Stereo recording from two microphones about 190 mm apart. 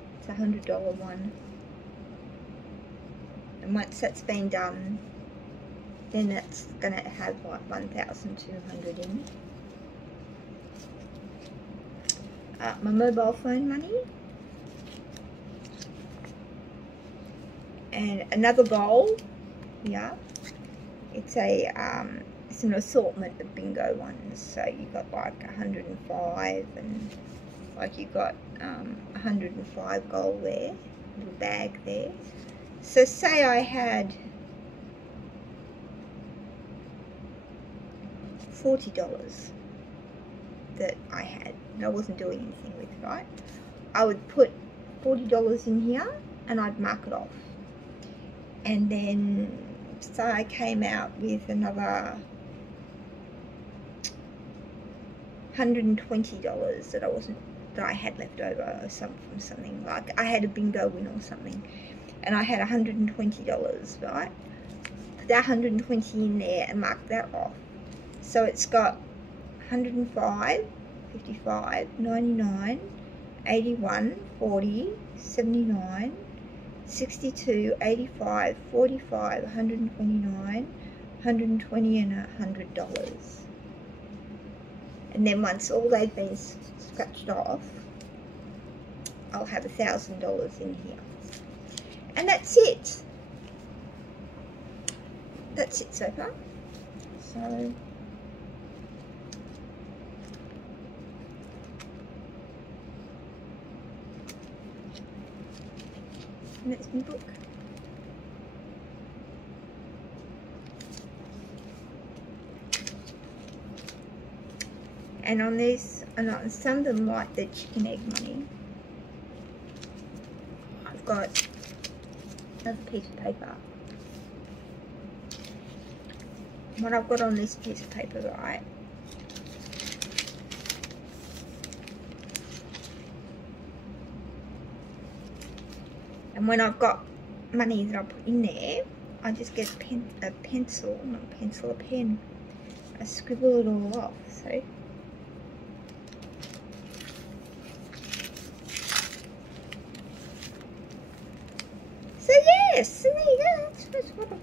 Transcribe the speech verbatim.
It's a hundred dollar one. And once that's been done, then it's going to have like one thousand two hundred in it. Uh, my mobile phone money. And another bowl. Yeah. It's a um, it's an assortment of bingo ones. So you got like a hundred and five, and like you got um, a hundred and five gold there, little bag there. So say I had forty dollars that I had, and I wasn't doing anything with, right? I would put forty dollars in here, and I'd mark it off, and then so I came out with another one hundred and twenty dollars that I wasn't that I had left over, or some from something, like I had a bingo win or something, and I had one hundred and twenty dollars, right? Put that one hundred and twenty in there and mark that off. So it's got one hundred and five, fifty-five, ninety-nine, eighty-one, forty, seventy-nine, sixty-two, eighty-five, forty-five, one hundred and twenty-nine, one hundred and twenty, and one hundred dollars. And then once all they've been scratched off, I'll have one thousand dollars in here. And that's it. That's it so far. So and that's my book. And on this, and on some of them, like the chicken egg money, I've got another piece of paper. What I've got on this piece of paper, right, and when I've got money that I put in there, I just get a, pen, a pencil, not a pencil, a pen. I scribble it all off, see? So yes, so there you go, that's, that's what I've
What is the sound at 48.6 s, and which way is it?
Speech, 15° left (ahead or behind).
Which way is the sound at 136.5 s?
15° left (ahead or behind).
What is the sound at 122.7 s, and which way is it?
A woman's voice, 15° left (ahead or behind).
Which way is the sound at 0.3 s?
15° left (ahead or behind).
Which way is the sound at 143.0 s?
15° left (ahead or behind).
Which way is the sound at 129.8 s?
5° left (ahead or behind).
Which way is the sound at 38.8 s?
15° left (ahead or behind).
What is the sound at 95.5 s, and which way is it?
Speech, 20° left (ahead or behind).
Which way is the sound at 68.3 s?
15° left (ahead or behind).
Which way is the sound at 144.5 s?
40° right (ahead or behind).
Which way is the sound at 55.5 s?
15° left (ahead or behind).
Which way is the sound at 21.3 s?
15° left (ahead or behind).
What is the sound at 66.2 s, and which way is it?
Speech, 15° left (ahead or behind).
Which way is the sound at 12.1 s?
15° left (ahead or behind).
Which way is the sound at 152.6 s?
15° left (ahead or behind).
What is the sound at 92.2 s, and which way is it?
Speech, 15° left (ahead or behind).